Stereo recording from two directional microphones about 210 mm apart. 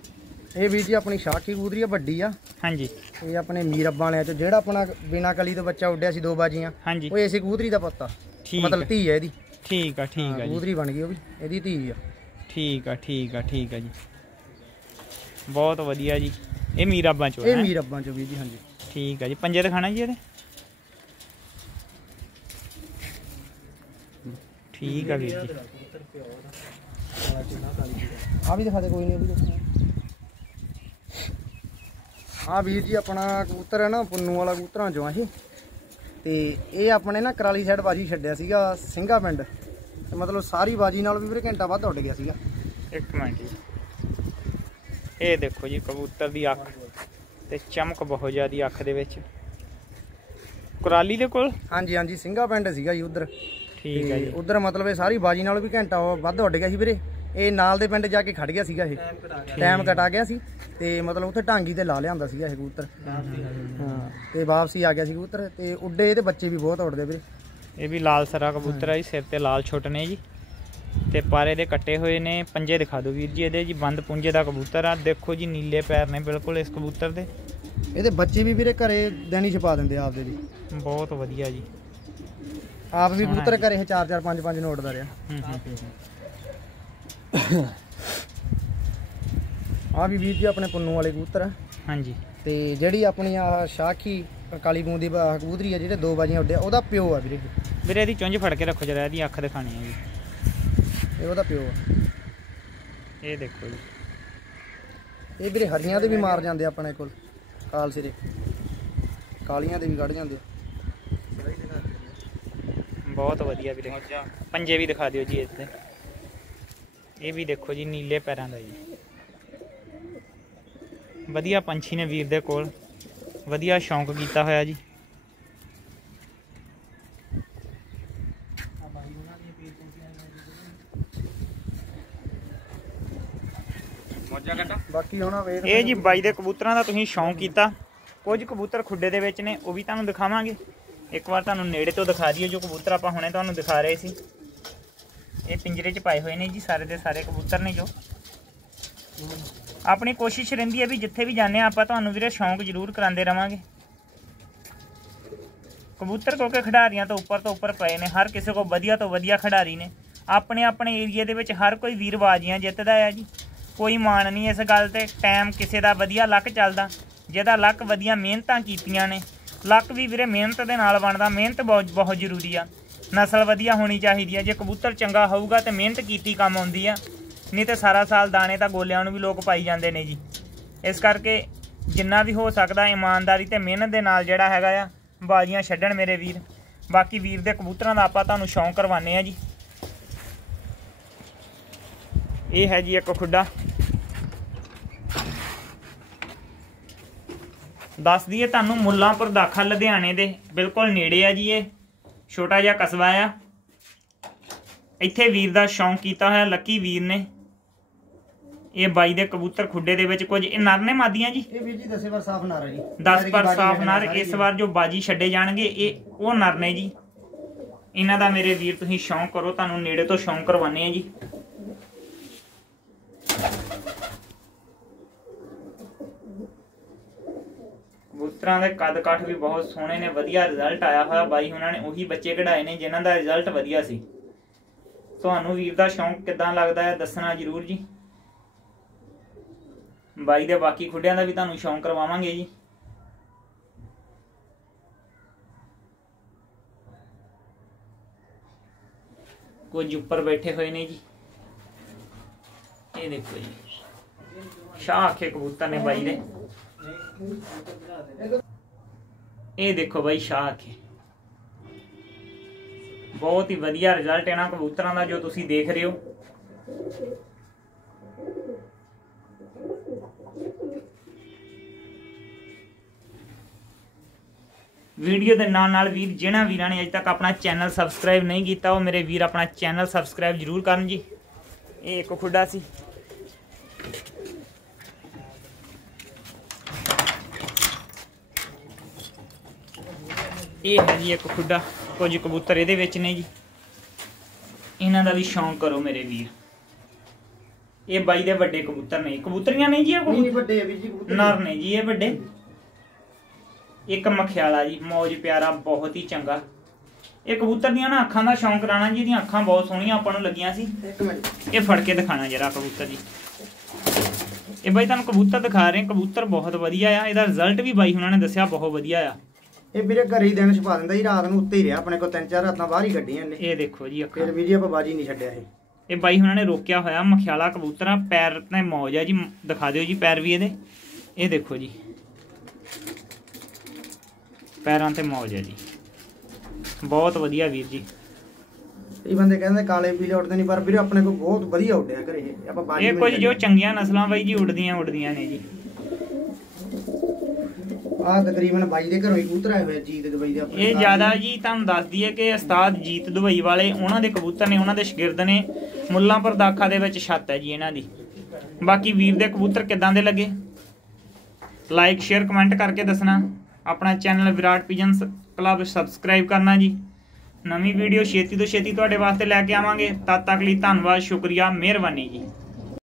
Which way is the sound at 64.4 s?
15° left (ahead or behind).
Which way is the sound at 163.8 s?
5° left (ahead or behind).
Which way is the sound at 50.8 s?
5° left (ahead or behind).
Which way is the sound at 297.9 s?
Centre (ahead or behind).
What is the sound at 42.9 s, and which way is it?
Speech, centre (ahead or behind).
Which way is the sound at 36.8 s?
15° left (ahead or behind).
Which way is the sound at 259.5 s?
15° right (ahead or behind).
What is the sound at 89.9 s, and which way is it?
Speech, 10° left (ahead or behind).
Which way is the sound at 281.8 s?
15° left (ahead or behind).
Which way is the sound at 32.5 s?
5° left (ahead or behind).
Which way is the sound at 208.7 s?
Centre (ahead or behind).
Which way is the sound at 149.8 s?
5° left (ahead or behind).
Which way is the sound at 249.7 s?
Centre (ahead or behind).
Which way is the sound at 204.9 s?
Centre (ahead or behind).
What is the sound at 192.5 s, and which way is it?
Speech, 10° left (ahead or behind).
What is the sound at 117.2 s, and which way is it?
Speech, centre (ahead or behind).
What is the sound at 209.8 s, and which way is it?
Speech, centre (ahead or behind).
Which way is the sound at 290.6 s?
5° left (ahead or behind).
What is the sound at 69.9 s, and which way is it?
Speech, 5° left (ahead or behind).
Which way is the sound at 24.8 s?
Centre (ahead or behind).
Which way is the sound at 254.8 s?
5° right (ahead or behind).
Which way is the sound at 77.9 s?
20° left (ahead or behind).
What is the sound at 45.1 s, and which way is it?
Speech, centre (ahead or behind).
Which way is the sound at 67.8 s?
5° left (ahead or behind).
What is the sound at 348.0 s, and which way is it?
Speech, 45° right (ahead or behind).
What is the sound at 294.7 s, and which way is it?
Speech, centre (ahead or behind).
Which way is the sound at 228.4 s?
5° left (ahead or behind).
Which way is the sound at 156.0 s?
5° left (ahead or behind).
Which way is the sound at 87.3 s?
25° right (ahead or behind).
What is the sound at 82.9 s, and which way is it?
Speech, 20° left (ahead or behind).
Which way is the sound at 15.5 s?
Centre (ahead or behind).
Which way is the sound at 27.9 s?
15° left (ahead or behind).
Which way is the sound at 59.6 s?
10° left (ahead or behind).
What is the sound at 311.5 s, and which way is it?
A man's voice, centre (ahead or behind).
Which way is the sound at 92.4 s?
15° left (ahead or behind).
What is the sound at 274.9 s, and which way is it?
A man's voice, centre (ahead or behind).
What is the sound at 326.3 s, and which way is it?
Speech, centre (ahead or behind).